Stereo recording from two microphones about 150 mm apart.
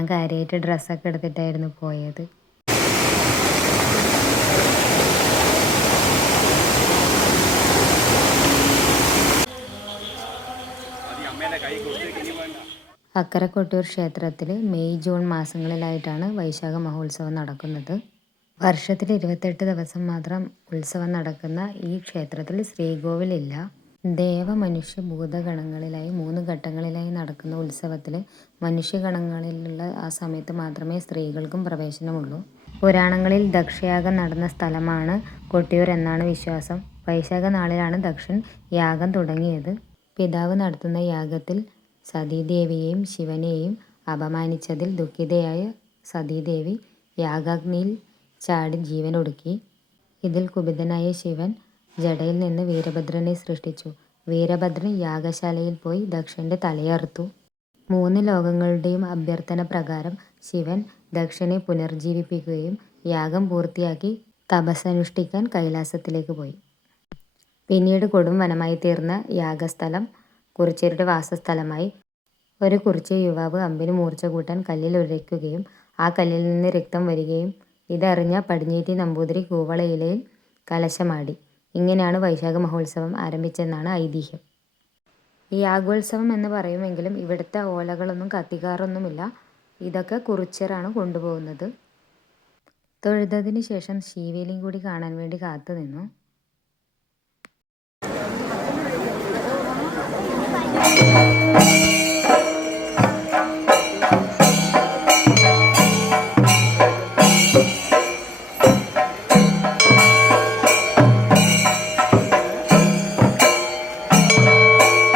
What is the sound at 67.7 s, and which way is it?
A woman's voice, 25° left (ahead or behind).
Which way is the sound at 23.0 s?
15° left (ahead or behind).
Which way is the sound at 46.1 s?
25° left (ahead or behind).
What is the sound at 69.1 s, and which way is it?
A woman's voice, 20° left (ahead or behind).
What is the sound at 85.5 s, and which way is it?
A woman's voice, 30° left (ahead or behind).